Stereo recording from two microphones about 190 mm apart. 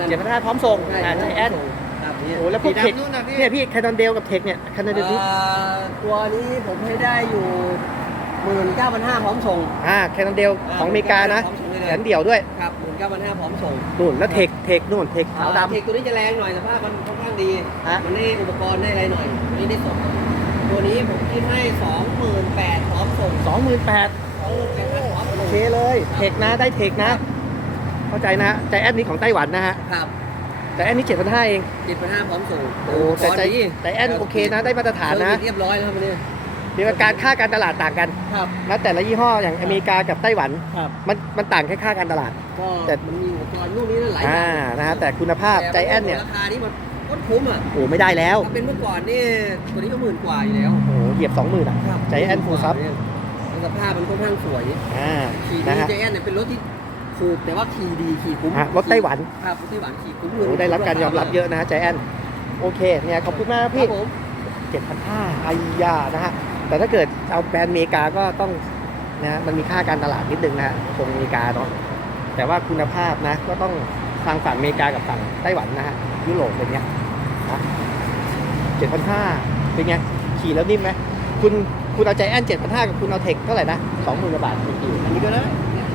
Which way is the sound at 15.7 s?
50° right (ahead or behind).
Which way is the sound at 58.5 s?
10° right (ahead or behind).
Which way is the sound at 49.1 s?
50° right (ahead or behind).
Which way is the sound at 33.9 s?
Centre (ahead or behind).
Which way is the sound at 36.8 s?
Centre (ahead or behind).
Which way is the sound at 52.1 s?
Centre (ahead or behind).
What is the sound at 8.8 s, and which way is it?
Speech, 15° right (ahead or behind).